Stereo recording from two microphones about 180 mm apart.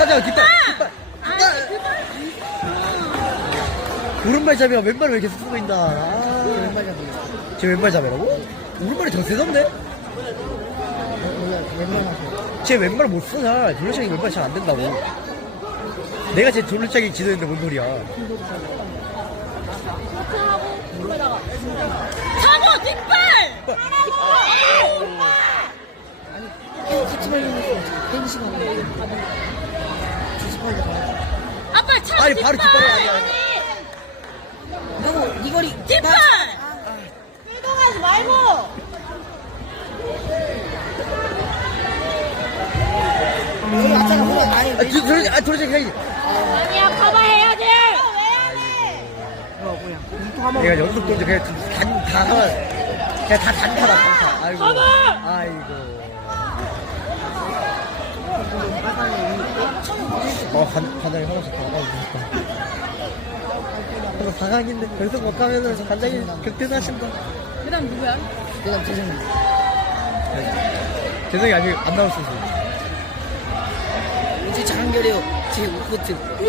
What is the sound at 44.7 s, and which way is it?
Speech, 75° left (ahead or behind).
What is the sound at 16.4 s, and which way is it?
Speech, 70° left (ahead or behind).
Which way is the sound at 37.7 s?
40° right (ahead or behind).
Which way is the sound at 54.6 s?
35° right (ahead or behind).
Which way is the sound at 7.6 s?
75° left (ahead or behind).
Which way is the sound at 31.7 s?
80° left.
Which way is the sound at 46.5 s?
40° right (ahead or behind).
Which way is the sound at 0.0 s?
80° left.